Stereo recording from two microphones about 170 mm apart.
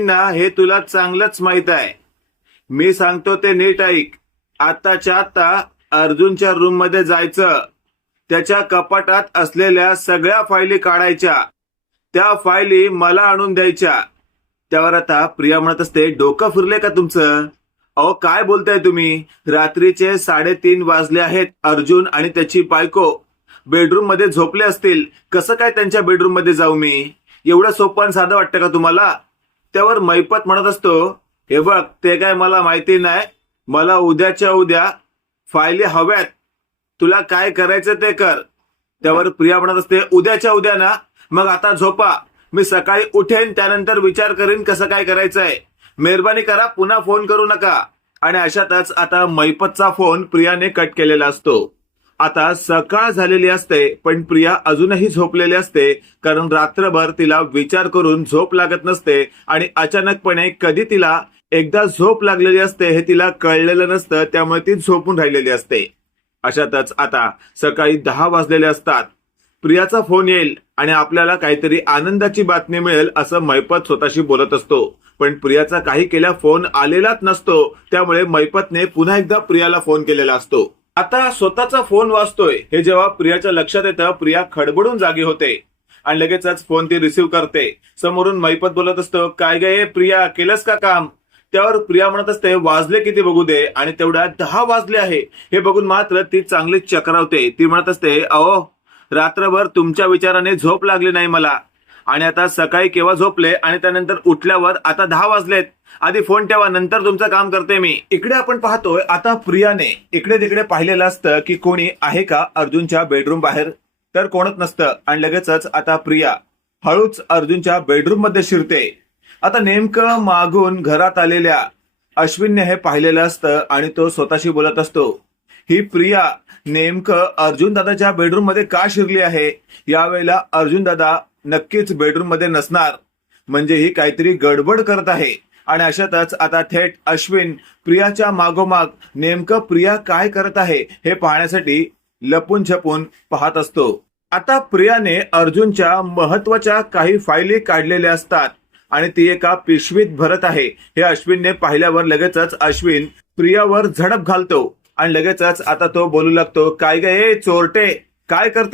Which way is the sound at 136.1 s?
20° left (ahead or behind).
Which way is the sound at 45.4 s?
15° left (ahead or behind).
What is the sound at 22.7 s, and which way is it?
A man's voice, 15° left (ahead or behind).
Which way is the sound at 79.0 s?
25° left (ahead or behind).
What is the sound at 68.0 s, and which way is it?
Speech, 10° left (ahead or behind).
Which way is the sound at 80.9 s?
10° left (ahead or behind).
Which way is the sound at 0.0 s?
20° left (ahead or behind).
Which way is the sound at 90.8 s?
15° left (ahead or behind).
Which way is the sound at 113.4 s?
15° left (ahead or behind).